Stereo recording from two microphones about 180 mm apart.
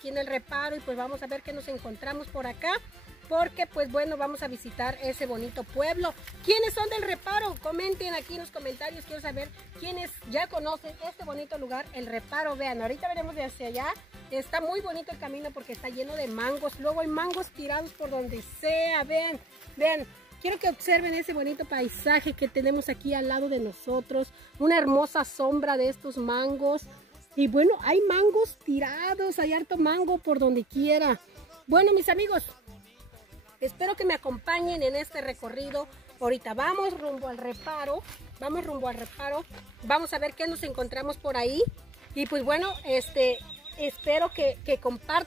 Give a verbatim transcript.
aquí en el reparo y pues vamos a ver qué nos encontramos por acá. Porque pues bueno, vamos a visitar ese bonito pueblo. ¿Quiénes son del reparo? Comenten aquí en los comentarios, quiero saber quiénes ya conocen este bonito lugar, el reparo. Vean, ahorita veremos de hacia allá. Está muy bonito el camino porque está lleno de mangos. Luego hay mangos tirados por donde sea. Vean, vean. Quiero que observen ese bonito paisaje que tenemos aquí al lado de nosotros. Una hermosa sombra de estos mangos. Y bueno, hay mangos tirados, hay harto mango por donde quiera. Bueno, mis amigos, espero que me acompañen en este recorrido. Ahorita vamos rumbo al reparo. Vamos rumbo al reparo. Vamos a ver qué nos encontramos por ahí. Y pues bueno, este, espero que, que compartan.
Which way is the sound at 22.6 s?
65° right (ahead or behind).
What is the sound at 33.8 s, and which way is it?
A woman's voice, 20° right (ahead or behind).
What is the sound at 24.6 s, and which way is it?
A woman's voice, 20° right (ahead or behind).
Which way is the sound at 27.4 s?
40° right (ahead or behind).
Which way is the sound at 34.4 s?
5° right (ahead or behind).